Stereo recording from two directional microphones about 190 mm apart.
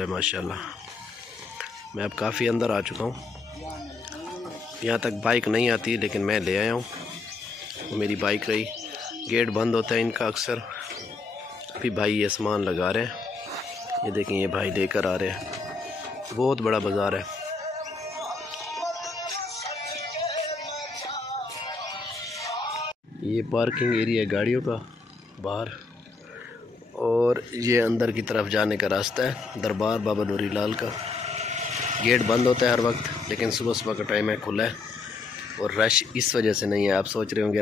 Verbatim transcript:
माशाल्लाह। मैं अब काफ़ी अंदर आ चुका हूँ, यहाँ तक बाइक नहीं आती लेकिन मैं ले आया हूँ, वो मेरी बाइक रही। गेट बंद होता है इनका अक्सर। अभी भाई ये सामान लगा रहे हैं, ये देखें ये भाई लेकर आ रहे हैं। बहुत बड़ा बाज़ार है। ये पार्किंग एरिया है गाड़ियों का बाहर, और ये अंदर की तरफ जाने का रास्ता है दरबार बाबा नूरी लाल का। गेट बंद होता है हर वक्त, लेकिन सुबह सुबह का टाइम है खुला है और रश इस वजह से नहीं है। आप सोच रहे होंगे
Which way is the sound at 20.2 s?
35° left (ahead or behind).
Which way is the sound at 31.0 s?
35° right (ahead or behind).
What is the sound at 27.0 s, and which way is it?
Speech, 10° right (ahead or behind).